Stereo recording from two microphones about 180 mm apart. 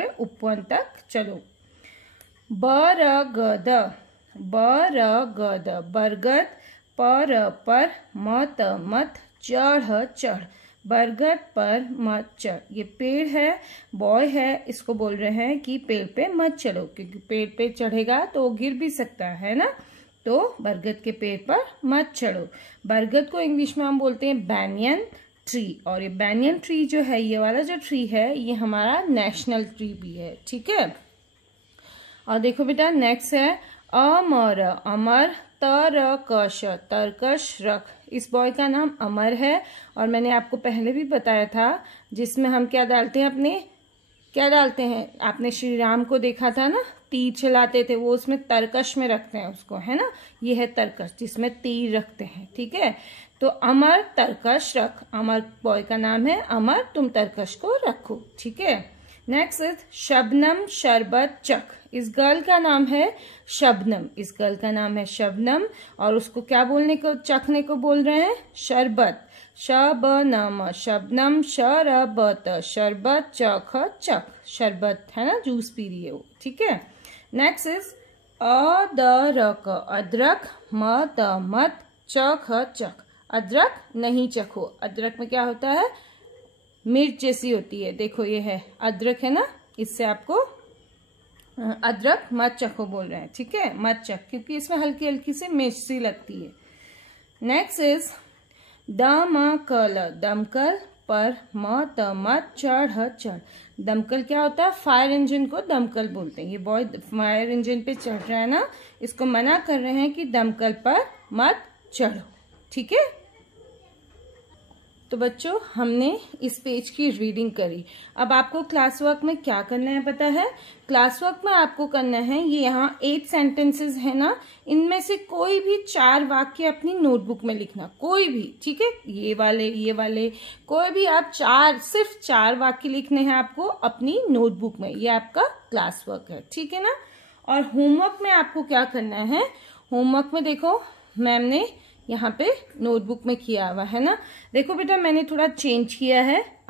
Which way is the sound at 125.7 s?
35° right (ahead or behind).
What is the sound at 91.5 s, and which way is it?
A woman's voice, 25° right (ahead or behind).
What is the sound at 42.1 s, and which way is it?
A woman's voice, 35° right (ahead or behind).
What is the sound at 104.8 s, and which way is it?
A woman's voice, 30° right (ahead or behind).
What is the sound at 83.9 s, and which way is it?
A woman's voice, 25° right (ahead or behind).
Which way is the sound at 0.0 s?
45° right (ahead or behind).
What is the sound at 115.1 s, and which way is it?
A woman's voice, 30° right (ahead or behind).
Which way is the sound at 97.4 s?
35° right (ahead or behind).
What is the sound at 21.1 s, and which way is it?
Speech, 40° right (ahead or behind).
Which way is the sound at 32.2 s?
35° right (ahead or behind).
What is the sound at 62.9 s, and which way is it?
Speech, 35° right (ahead or behind).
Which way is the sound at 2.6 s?
35° right (ahead or behind).